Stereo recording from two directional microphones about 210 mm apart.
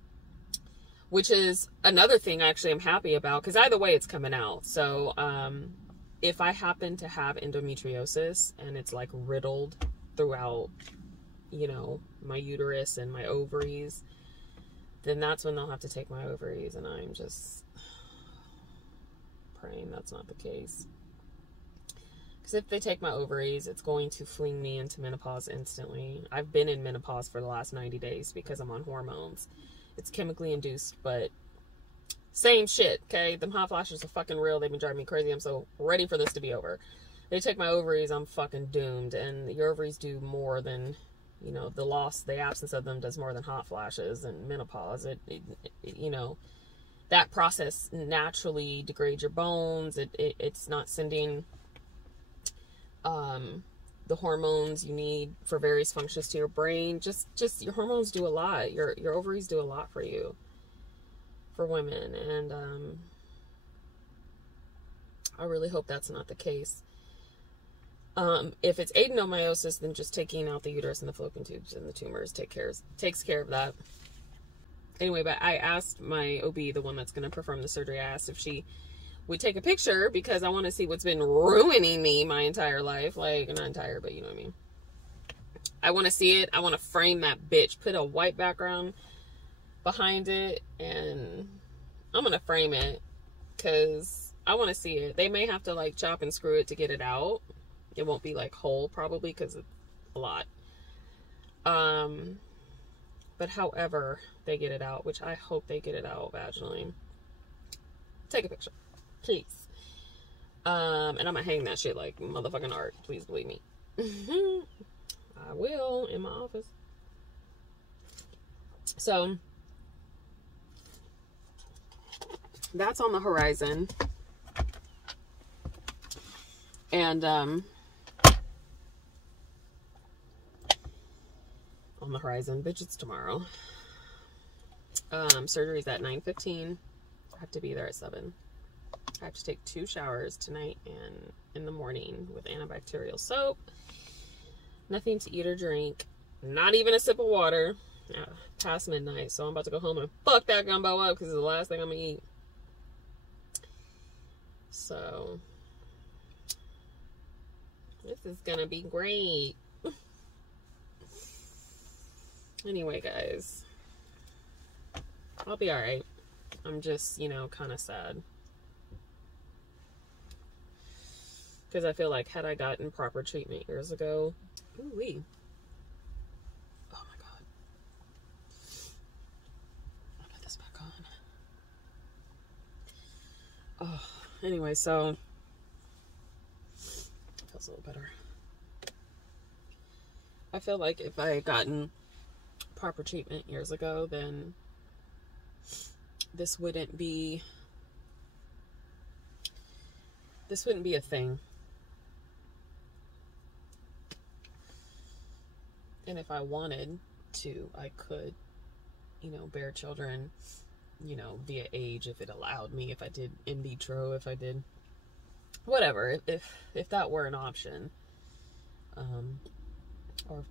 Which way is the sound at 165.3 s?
15° right (ahead or behind).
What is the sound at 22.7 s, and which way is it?
Speech, 15° right (ahead or behind).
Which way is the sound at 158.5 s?
15° right (ahead or behind).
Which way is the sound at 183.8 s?
10° right (ahead or behind).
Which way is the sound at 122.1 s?
20° right (ahead or behind).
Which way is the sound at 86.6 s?
15° right (ahead or behind).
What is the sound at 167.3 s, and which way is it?
Speech, 15° right (ahead or behind).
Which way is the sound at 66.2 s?
15° right (ahead or behind).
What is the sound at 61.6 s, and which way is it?
Speech, 15° right (ahead or behind).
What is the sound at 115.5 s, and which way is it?
Speech, 20° right (ahead or behind).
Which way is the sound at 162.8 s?
10° right (ahead or behind).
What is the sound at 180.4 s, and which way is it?
Whispering, 15° right (ahead or behind).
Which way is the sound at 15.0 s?
15° right (ahead or behind).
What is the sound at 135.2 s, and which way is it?
Speech, 15° right (ahead or behind).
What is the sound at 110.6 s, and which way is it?
Speech, 20° right (ahead or behind).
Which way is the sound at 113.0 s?
15° right (ahead or behind).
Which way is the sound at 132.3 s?
15° right (ahead or behind).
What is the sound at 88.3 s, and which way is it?
Speech, 15° right (ahead or behind).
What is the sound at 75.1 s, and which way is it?
Speech, 15° right (ahead or behind).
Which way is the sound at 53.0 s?
15° right (ahead or behind).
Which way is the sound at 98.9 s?
15° right (ahead or behind).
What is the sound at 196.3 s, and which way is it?
Speech, 15° right (ahead or behind).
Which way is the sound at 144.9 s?
15° right (ahead or behind).